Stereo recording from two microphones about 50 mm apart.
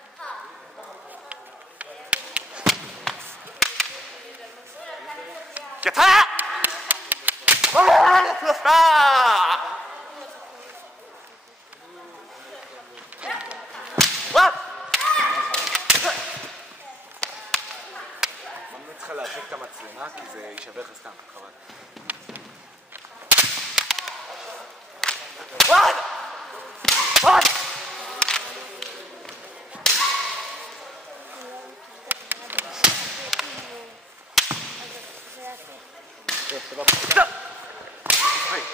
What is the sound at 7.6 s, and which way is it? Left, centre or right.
Whip, centre.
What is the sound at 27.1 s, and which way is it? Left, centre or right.
Whip, centre.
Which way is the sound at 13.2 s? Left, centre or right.
Right.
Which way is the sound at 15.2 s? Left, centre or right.
Centre.